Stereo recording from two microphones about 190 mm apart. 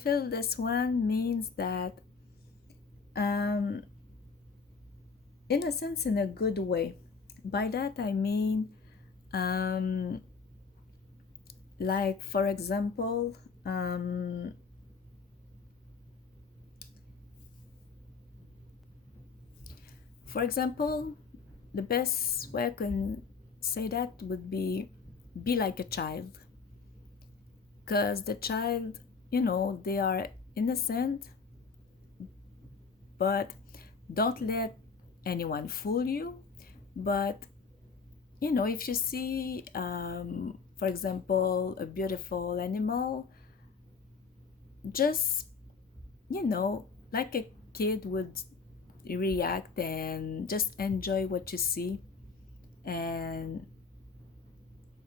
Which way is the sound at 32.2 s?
45° left (ahead or behind).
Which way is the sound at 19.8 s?
50° left (ahead or behind).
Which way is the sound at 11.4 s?
55° left (ahead or behind).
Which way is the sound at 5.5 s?
60° left (ahead or behind).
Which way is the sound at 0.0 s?
55° left (ahead or behind).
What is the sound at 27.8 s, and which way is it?
Speech, 55° left (ahead or behind).